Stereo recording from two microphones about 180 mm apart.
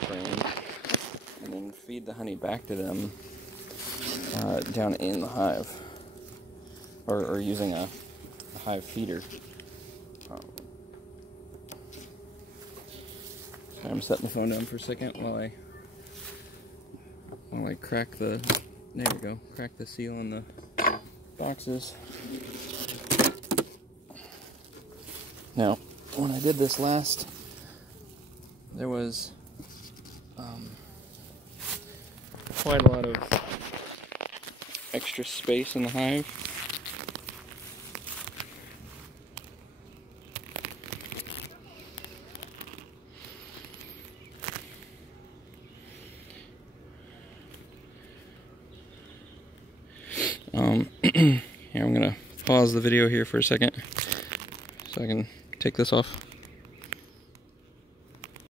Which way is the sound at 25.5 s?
25° right (ahead or behind).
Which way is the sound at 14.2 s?
60° left (ahead or behind).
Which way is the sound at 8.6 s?
30° right (ahead or behind).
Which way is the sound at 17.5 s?
65° left (ahead or behind).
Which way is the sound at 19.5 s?
55° left (ahead or behind).